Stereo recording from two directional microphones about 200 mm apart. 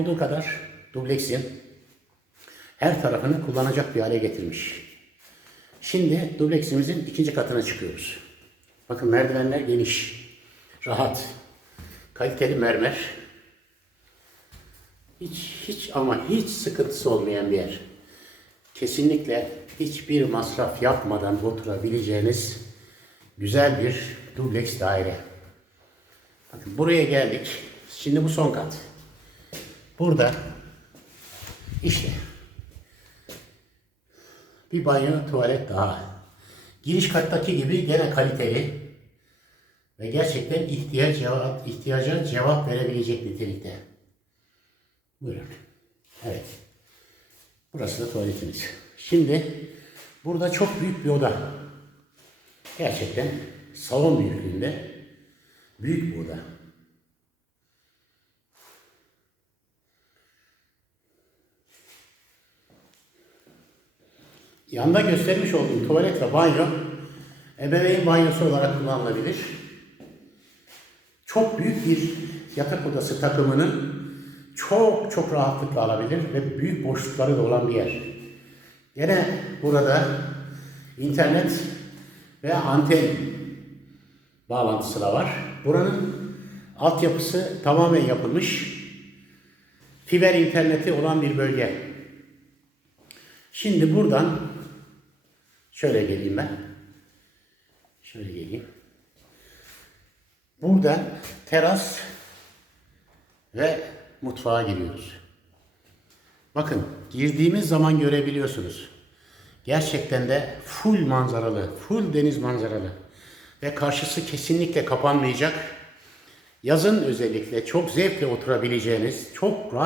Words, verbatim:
olduğu kadar dubleksin her tarafını kullanacak bir hale getirmiş. Şimdi dubleksimizin ikinci katına çıkıyoruz. Bakın merdivenler geniş, rahat, kaliteli mermer. Hiç, hiç ama hiç sıkıntısı olmayan bir yer. Kesinlikle hiçbir masraf yapmadan oturabileceğiniz güzel bir dubleks daire. Bakın buraya geldik. Şimdi bu son kat. Burada işte bir banyo, tuvalet daha. Giriş kattaki gibi gene kaliteli ve gerçekten ihtiyaç cevap, ihtiyaca cevap verebilecek nitelikte. Buyurun. Evet. Burası da tuvaletimiz. Şimdi burada çok büyük bir oda. Gerçekten salon büyüklüğünde büyük bir oda. Yanda göstermiş olduğum tuvalet ve banyo ebeveyn banyosu olarak kullanılabilir. Çok büyük bir yatak odası takımını çok çok rahatlıkla alabilir ve büyük boşlukları da olan bir yer. Yine burada internet ve anten bağlantısı da var. Buranın altyapısı tamamen yapılmış. Fiber interneti olan bir bölge. Şimdi buradan şöyle geleyim ben. Şöyle geleyim. Buradan teras ve mutfağa giriyoruz. Bakın girdiğimiz zaman görebiliyorsunuz. Gerçekten de full manzaralı, full deniz manzaralı ve karşısı kesinlikle kapanmayacak. Yazın özellikle çok zevkle oturabileceğiniz, çok rahat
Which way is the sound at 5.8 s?
15° right (ahead or behind).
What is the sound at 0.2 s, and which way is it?
Speech, 10° right (ahead or behind).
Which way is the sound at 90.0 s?
10° left (ahead or behind).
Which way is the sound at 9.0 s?
10° right (ahead or behind).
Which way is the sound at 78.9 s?
15° left (ahead or behind).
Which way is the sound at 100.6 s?
15° left (ahead or behind).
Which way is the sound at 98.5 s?
10° left (ahead or behind).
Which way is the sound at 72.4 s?
15° left (ahead or behind).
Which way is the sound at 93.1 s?
10° left (ahead or behind).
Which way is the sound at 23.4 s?
10° right (ahead or behind).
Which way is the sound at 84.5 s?
5° left (ahead or behind).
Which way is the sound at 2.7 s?
10° right (ahead or behind).